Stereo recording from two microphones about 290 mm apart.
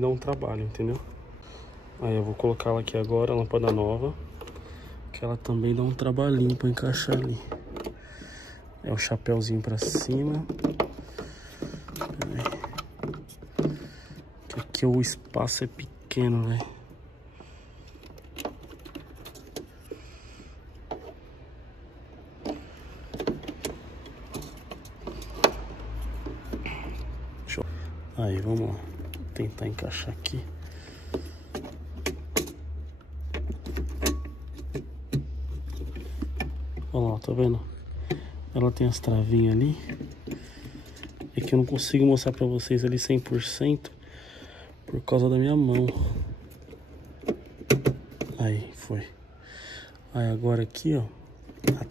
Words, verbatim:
dá um trabalho, entendeu? Aí eu vou colocar ela aqui agora, a lâmpada nova, que ela também dá um trabalhinho pra encaixar ali. É o chapéuzinho pra cima. Que aqui o espaço é pequeno, velho. Aí, vamos tentar encaixar aqui. Olha lá, tá vendo? Ela tem as travinhas ali. É que eu não consigo mostrar pra vocês ali cem por cento por causa da minha mão. Aí, foi. Aí agora aqui, ó.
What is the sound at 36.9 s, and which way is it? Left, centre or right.
Speech, centre.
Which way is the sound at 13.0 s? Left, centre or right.
Centre.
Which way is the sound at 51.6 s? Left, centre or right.
Centre.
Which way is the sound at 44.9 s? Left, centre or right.
Centre.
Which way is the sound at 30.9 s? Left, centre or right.
Centre.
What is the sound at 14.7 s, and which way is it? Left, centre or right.
Speech, centre.